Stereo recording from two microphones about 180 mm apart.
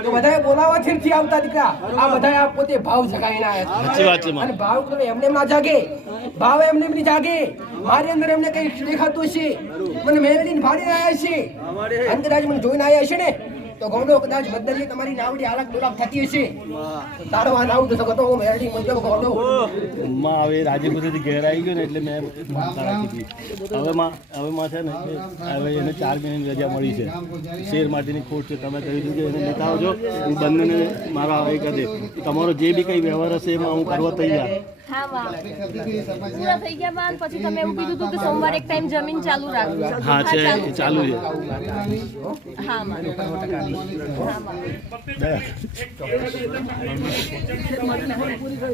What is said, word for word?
તો બધાએ બોલાવાથી નથી આવતા દીકરા, આ બધાએ પોતે ભાવ જગાવીને આવ્યા. સાચી વાત છે. અને ભાવ તો એમને એમ ના જાગે, ભાવ એમને એમ જાગે. મારી અંદર એમને કઈ દેખાતું છે, મને મેળવીને ભાડીને આવ્યા છે, અંદર આજ મને જોઈને આવ્યા છે ને, તો ગોડો કદાચ બદલી તમારી નાવડી હાલત ડોલાપ થતી હશે. તારો આ નાવ તો કતો મેળવી મંજો ગોડો માં હવે રાજેપુરથી ઘેર આવી ગયો ને એટલે મેં કીધી હવે માં હવે માં છે ને હવે એને ચાર મહિનાની રજા મળી છે, શેર માટેની ખોટ છે. તમે કહી દીધું એને લેતા આવજો, હું બંનેને મારો આવે કહે તમારો જે બી કઈ વ્યવહાર હશે એમાં હું કરવા તૈયાર. હા વાહ પૂરા થઈ ગયા બાન. પછી તમે એવું કીધું હતું કે સોમવાર એક ટાઈમ જમીન ચાલુ રાખજો. હા છે ચાલુ છે. હા માં હા માં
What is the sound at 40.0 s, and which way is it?
A man's voice, 85° left.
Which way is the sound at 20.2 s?
70° left (ahead or behind).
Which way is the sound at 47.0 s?
90° left.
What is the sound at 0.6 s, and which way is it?
A man's voice, 40° left (ahead or behind).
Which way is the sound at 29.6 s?
50° left (ahead or behind).